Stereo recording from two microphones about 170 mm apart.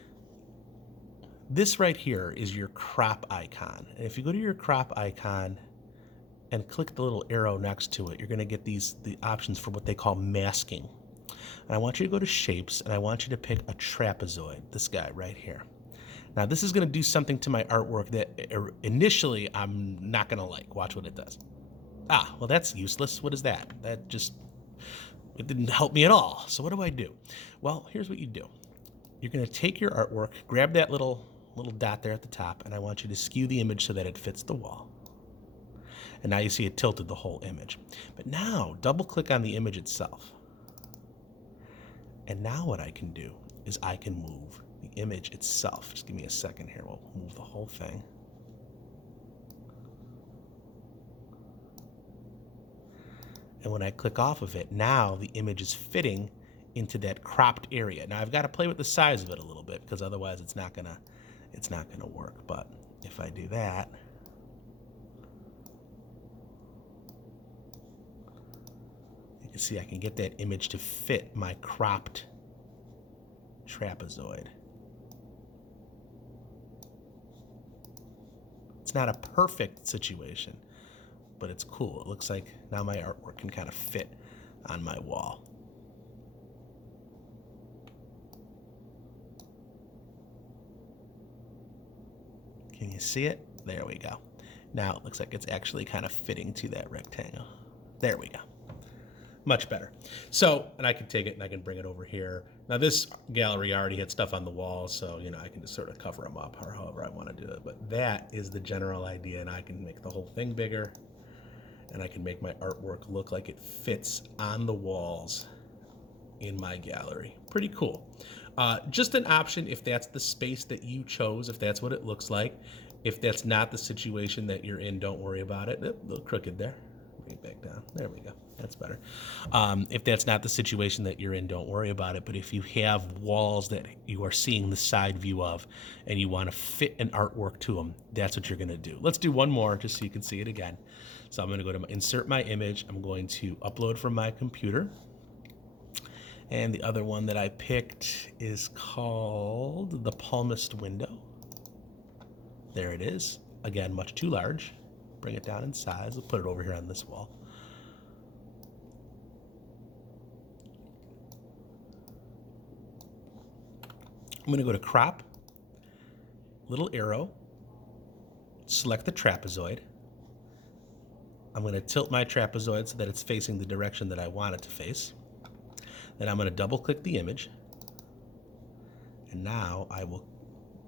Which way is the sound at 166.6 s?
40° left (ahead or behind).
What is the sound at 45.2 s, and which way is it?
Speech, 40° left (ahead or behind).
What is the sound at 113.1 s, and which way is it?
Speech, 35° left (ahead or behind).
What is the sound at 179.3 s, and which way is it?
Speech, 40° left (ahead or behind).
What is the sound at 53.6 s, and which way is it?
Speech, 40° left (ahead or behind).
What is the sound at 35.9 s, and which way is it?
Speech, 40° left (ahead or behind).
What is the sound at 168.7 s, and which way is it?
Speech, 40° left (ahead or behind).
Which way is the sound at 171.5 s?
40° left (ahead or behind).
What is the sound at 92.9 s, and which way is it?
Speech, 45° left (ahead or behind).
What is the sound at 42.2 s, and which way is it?
Speech, 40° left (ahead or behind).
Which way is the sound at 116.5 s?
35° left (ahead or behind).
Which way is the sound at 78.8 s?
45° left (ahead or behind).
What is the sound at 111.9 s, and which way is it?
Speech, 35° left (ahead or behind).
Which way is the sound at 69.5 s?
45° left (ahead or behind).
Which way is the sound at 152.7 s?
45° left (ahead or behind).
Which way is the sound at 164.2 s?
45° left (ahead or behind).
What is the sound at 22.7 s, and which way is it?
Speech, 40° left (ahead or behind).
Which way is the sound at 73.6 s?
45° left (ahead or behind).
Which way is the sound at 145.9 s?
45° left (ahead or behind).